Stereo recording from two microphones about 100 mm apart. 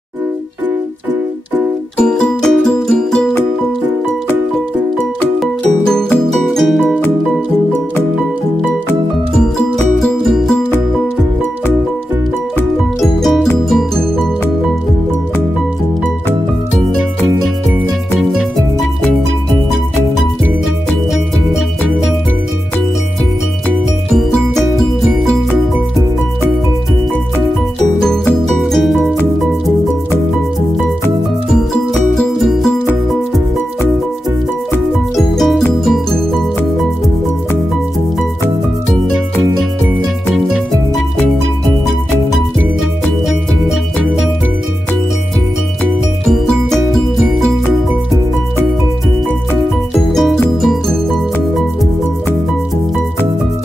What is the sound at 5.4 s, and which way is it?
Music, 5° left (ahead or behind).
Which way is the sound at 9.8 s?
5° left (ahead or behind).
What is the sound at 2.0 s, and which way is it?
Music, 10° left (ahead or behind).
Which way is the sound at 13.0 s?
5° left (ahead or behind).